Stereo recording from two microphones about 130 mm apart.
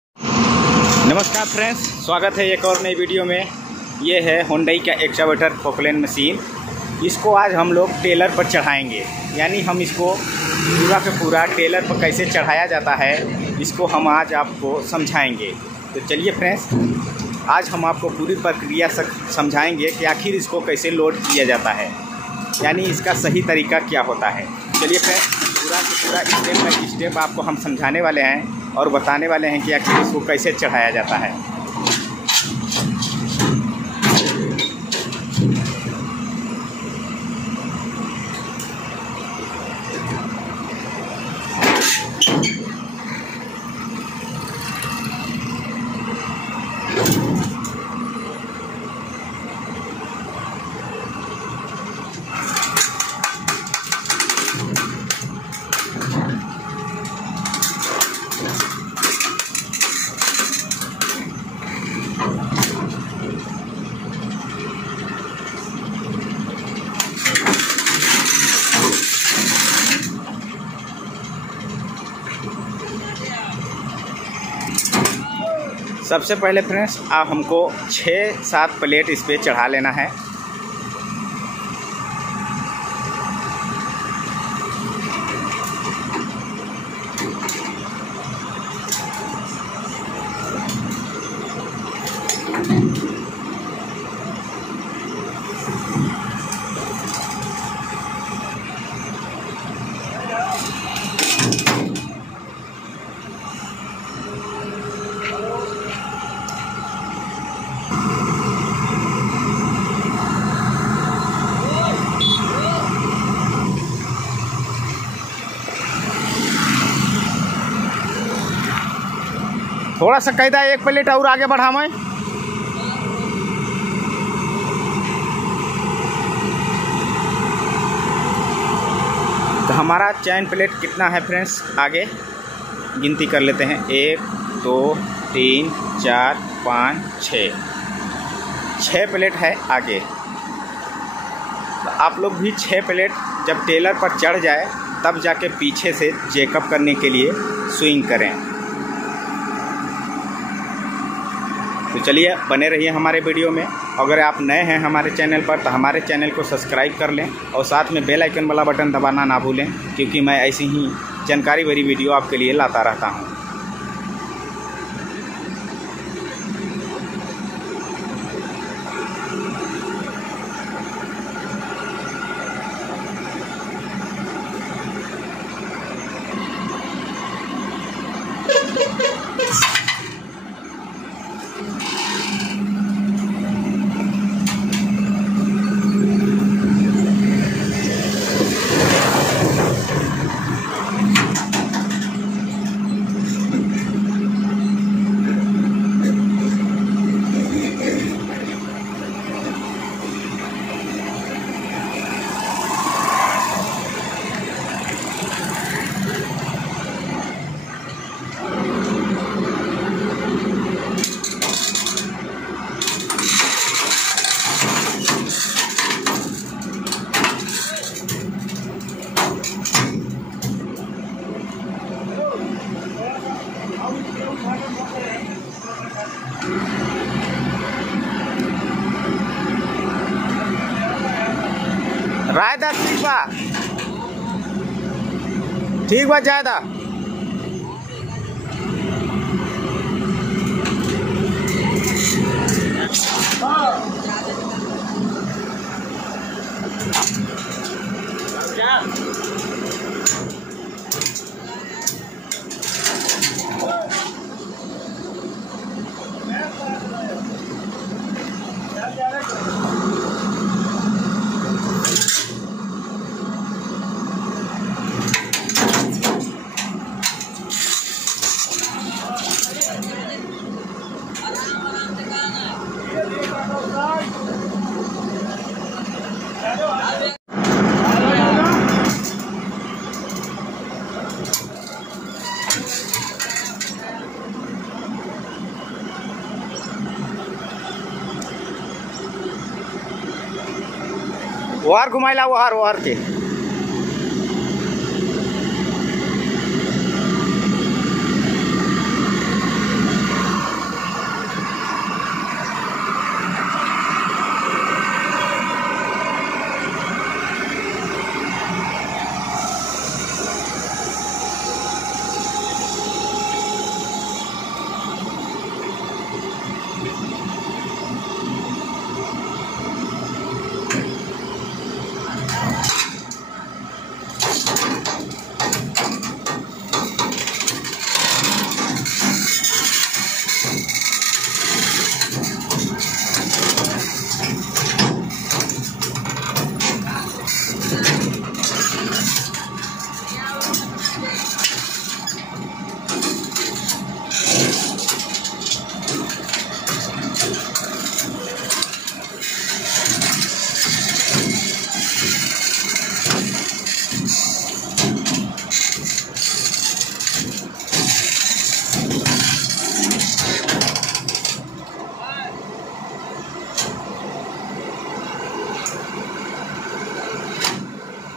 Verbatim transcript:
नमस्कार फ्रेंड्स, स्वागत है एक और नई वीडियो में। ये है होंडई का एक्सकावेटर पोकलेन मशीन। इसको आज हम लोग टेलर पर चढ़ाएंगे, यानी हम इसको पूरा के पूरा टेलर पर कैसे चढ़ाया जाता है इसको हम आज आपको समझाएंगे। तो चलिए फ्रेंड्स, आज हम आपको पूरी प्रक्रिया समझाएंगे कि आखिर इसको कैसे लोड किया जाता है, यानी इसका सही तरीका क्या होता है। चलिए फ्रेंड्स, पूरा के पूरा स्टेप बाई स्टेप आपको हम समझाने वाले हैं और बताने वाले हैं कि आखिर इसको कैसे चढ़ाया जाता है। सबसे पहले फ्रेंड्स, आप हमको छः सात प्लेट इस पर चढ़ा लेना है। थोड़ा सा कैदा एक प्लेट और आगे बढ़ा मैं। तो हमारा चैन प्लेट कितना है फ्रेंड्स, आगे गिनती कर लेते हैं। एक दो तीन चार पाँच छः, छः प्लेट है आगे। तो आप लोग भी छः प्लेट जब टेलर पर चढ़ जाए तब जाके पीछे से चेकअप करने के लिए स्विंग करें। तो चलिए बने रहिए हमारे वीडियो में। अगर आप नए हैं हमारे चैनल पर तो हमारे चैनल को सब्सक्राइब कर लें और साथ में बेल आइकन वाला बटन दबाना ना भूलें, क्योंकि मैं ऐसी ही जानकारी भरी वीडियो आपके लिए लाता रहता हूं। रायदा ठीक बा ठीक बा जायदा वार घुमाइला वार वार के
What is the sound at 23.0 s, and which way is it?
Speech, 5° right (ahead or behind).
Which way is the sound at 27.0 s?
10° right (ahead or behind).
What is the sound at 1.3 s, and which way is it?
Speech, centre (ahead or behind).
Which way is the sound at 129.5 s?
20° right (ahead or behind).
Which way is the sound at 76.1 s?
10° right (ahead or behind).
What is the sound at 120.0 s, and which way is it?
Speech, 15° right (ahead or behind).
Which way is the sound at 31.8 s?
40° left (ahead or behind).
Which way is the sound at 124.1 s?
55° right (ahead or behind).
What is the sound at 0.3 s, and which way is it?
Vehicle, 40° right (ahead or behind).